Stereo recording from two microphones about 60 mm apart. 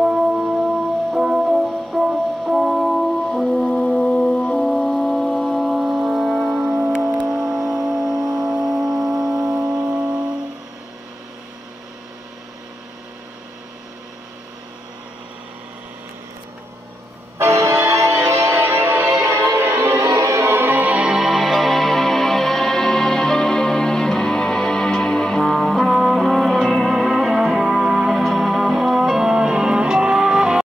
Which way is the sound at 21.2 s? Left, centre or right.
Centre.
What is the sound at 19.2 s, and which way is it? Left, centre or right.
Music, right.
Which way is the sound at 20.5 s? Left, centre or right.
Right.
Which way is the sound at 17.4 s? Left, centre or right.
Right.